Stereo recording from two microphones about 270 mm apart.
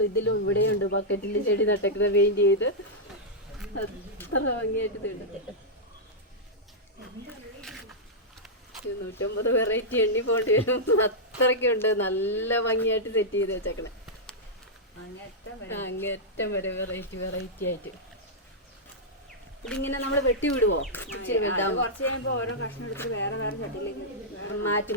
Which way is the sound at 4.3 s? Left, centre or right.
Left.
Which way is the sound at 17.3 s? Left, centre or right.
Left.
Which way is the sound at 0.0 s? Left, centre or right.
Left.